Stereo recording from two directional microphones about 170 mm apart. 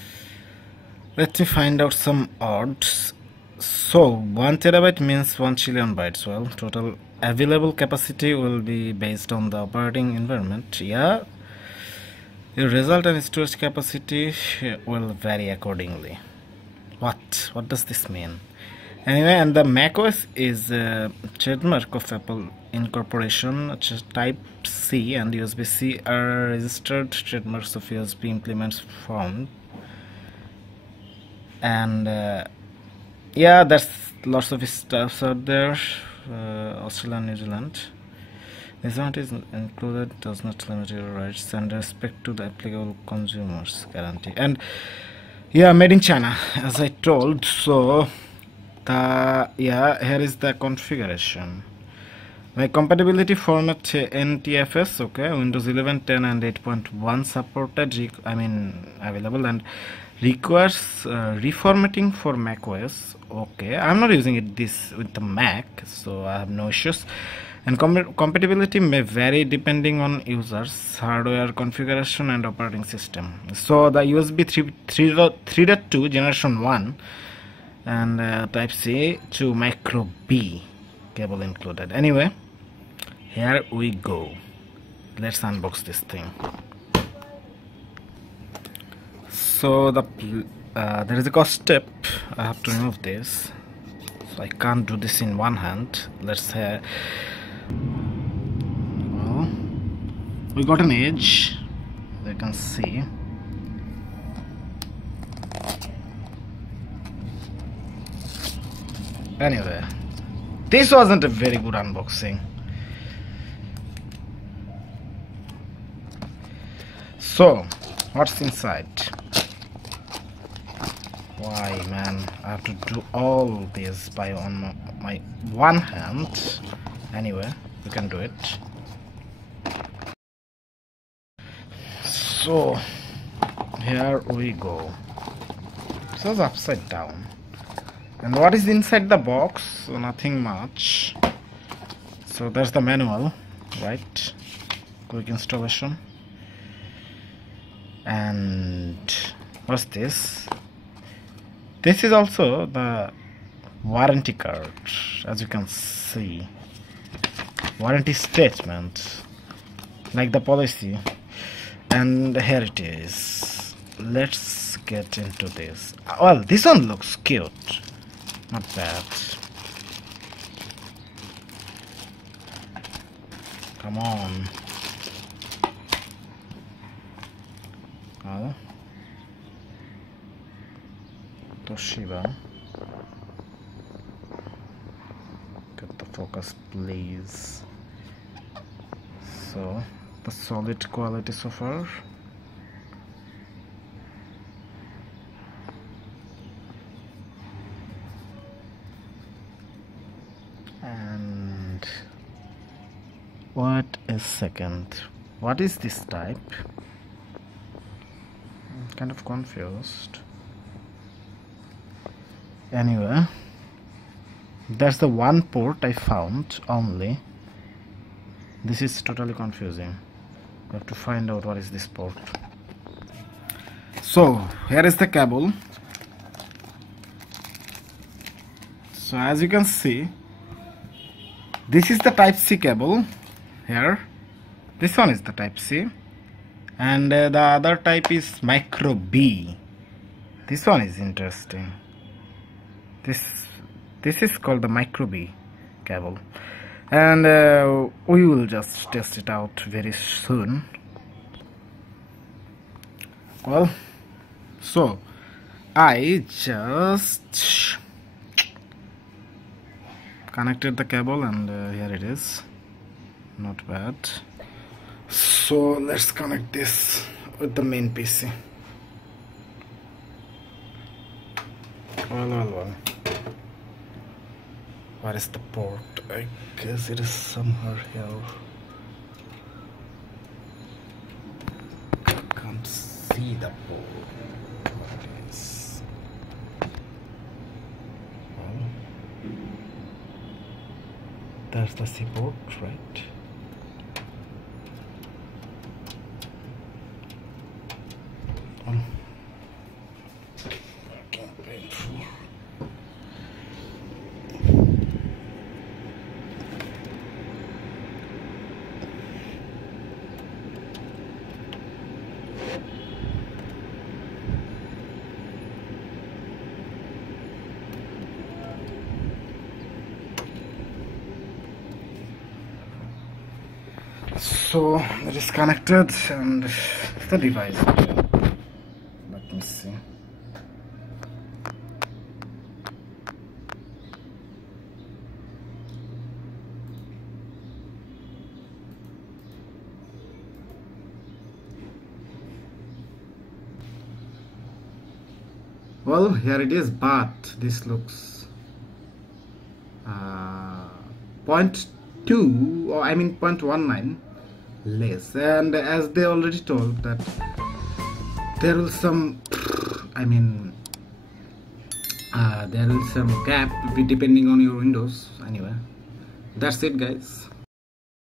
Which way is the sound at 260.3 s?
10° right (ahead or behind).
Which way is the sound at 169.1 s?
15° right (ahead or behind).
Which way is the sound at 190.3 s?
15° right (ahead or behind).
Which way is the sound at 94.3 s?
5° right (ahead or behind).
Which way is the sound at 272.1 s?
10° right (ahead or behind).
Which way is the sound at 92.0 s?
10° right (ahead or behind).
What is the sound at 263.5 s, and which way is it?
Speech, 5° right (ahead or behind).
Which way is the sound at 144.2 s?
20° right (ahead or behind).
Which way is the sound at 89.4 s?
Centre (ahead or behind).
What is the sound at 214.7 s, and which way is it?
Speech, 20° right (ahead or behind).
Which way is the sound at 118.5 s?
10° right (ahead or behind).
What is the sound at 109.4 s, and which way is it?
Speech, 10° right (ahead or behind).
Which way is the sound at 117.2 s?
10° right (ahead or behind).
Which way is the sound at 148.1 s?
15° right (ahead or behind).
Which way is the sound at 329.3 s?
10° right (ahead or behind).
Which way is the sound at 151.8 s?
25° right (ahead or behind).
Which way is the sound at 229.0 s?
15° right (ahead or behind).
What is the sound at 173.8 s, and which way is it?
Speech, centre (ahead or behind).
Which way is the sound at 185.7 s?
15° right (ahead or behind).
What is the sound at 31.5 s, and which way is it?
Speech, 5° right (ahead or behind).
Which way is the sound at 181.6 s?
15° right (ahead or behind).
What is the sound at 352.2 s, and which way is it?
Speech, 10° left (ahead or behind).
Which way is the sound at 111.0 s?
15° right (ahead or behind).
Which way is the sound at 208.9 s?
15° right (ahead or behind).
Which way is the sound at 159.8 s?
15° right (ahead or behind).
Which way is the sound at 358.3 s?
Centre (ahead or behind).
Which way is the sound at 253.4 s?
5° right (ahead or behind).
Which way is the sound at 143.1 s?
5° right (ahead or behind).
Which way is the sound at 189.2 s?
20° right (ahead or behind).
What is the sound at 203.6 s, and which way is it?
Speech, 25° right (ahead or behind).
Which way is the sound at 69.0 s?
5° right (ahead or behind).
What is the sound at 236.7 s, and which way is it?
Speech, 25° right (ahead or behind).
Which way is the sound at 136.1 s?
30° right (ahead or behind).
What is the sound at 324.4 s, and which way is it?
Speech, 10° right (ahead or behind).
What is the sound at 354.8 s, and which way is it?
Speech, centre (ahead or behind).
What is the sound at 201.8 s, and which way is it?
Beatboxing, 25° right (ahead or behind).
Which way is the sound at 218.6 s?
20° right (ahead or behind).